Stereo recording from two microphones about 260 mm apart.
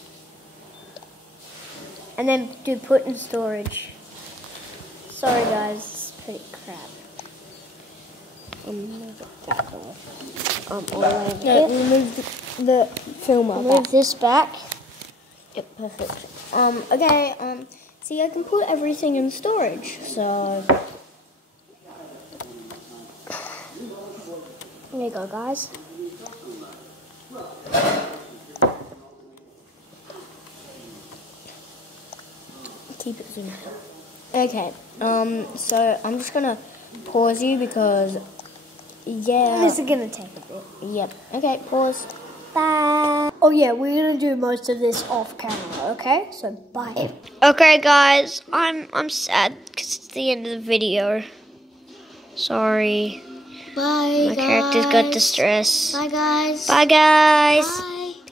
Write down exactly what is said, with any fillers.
And then do put in storage. Sorry guys, it's pretty crap. Um, um, yeah, remove the, the filmer. Move this back. Yep, perfect. Um, okay, um, see I can put everything in storage, so there you go guys. Keep it zoomed out. Okay, um, so I'm just gonna pause you because, yeah. This is gonna take a bit. Yep. Okay, pause. Bye. Oh yeah, we're gonna do most of this off camera, okay? So bye. Okay guys, I'm I'm sad because it's the end of the video. Sorry. Bye. My guys. character's got distress. Bye guys. Bye guys. Bye.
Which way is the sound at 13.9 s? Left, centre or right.
Centre.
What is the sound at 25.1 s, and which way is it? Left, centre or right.
A woman's voice, centre.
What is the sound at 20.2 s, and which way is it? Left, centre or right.
Speech, left.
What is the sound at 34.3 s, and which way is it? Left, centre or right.
A woman's voice, left.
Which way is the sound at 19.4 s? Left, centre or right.
Left.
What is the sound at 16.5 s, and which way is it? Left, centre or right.
A child's voice, left.